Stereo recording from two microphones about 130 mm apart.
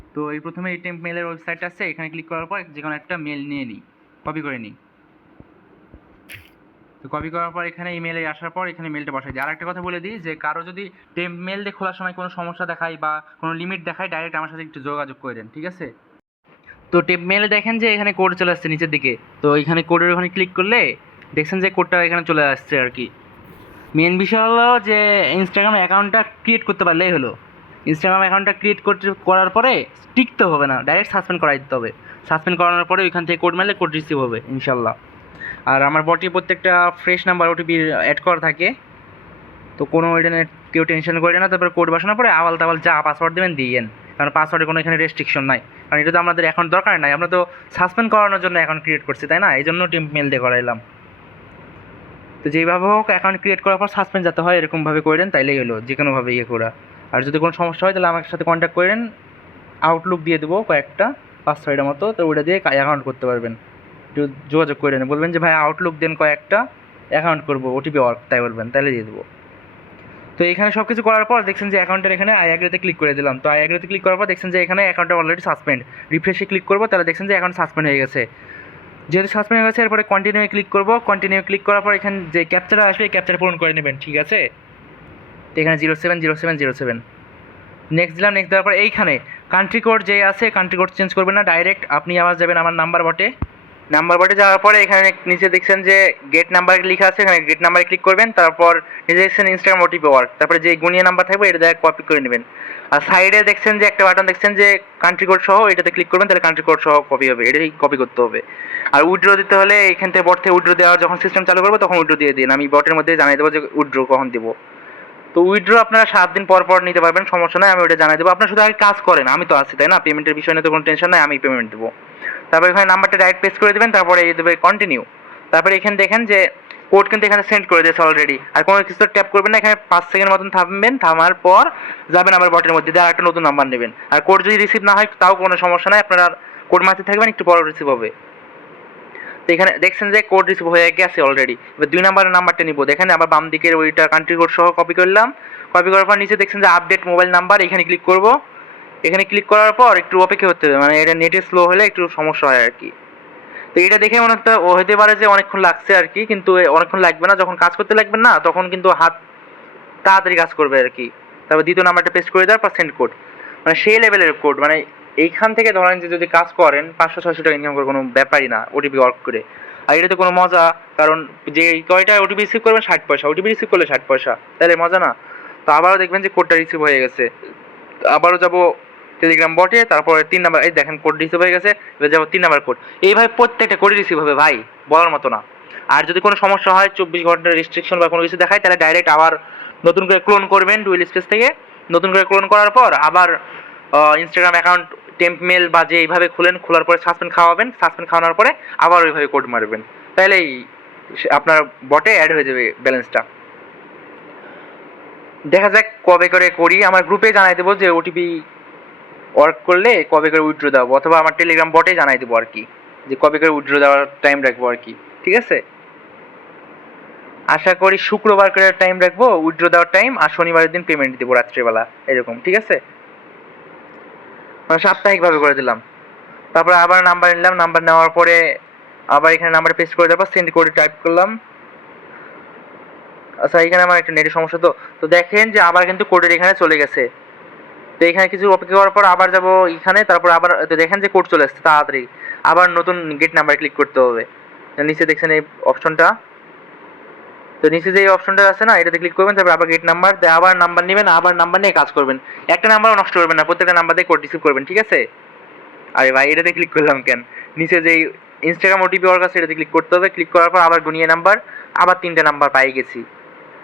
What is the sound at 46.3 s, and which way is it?
Speech, 25° left (ahead or behind).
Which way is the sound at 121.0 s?
20° left (ahead or behind).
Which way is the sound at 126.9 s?
20° left (ahead or behind).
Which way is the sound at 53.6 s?
20° left (ahead or behind).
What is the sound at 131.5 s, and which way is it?
A man's voice, 35° left (ahead or behind).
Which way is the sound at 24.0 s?
45° left (ahead or behind).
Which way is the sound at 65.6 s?
Centre (ahead or behind).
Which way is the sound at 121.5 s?
10° left (ahead or behind).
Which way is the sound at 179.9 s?
15° left (ahead or behind).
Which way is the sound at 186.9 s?
10° right (ahead or behind).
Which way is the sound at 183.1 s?
40° left (ahead or behind).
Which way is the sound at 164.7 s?
25° right (ahead or behind).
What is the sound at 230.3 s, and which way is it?
Speech, 40° left (ahead or behind).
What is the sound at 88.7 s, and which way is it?
A man's voice, 40° left (ahead or behind).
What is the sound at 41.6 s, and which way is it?
A man's voice, 15° left (ahead or behind).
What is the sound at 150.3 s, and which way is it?
Speech, 35° left (ahead or behind).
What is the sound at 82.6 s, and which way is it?
A man's voice, 35° left (ahead or behind).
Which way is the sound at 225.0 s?
15° left (ahead or behind).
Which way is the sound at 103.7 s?
10° left (ahead or behind).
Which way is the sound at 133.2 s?
15° left (ahead or behind).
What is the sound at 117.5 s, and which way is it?
A man's voice, 15° left (ahead or behind).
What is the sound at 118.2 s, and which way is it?
Speech, 10° left (ahead or behind).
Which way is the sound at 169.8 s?
35° left (ahead or behind).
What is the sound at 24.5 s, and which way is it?
A man's voice, 15° left (ahead or behind).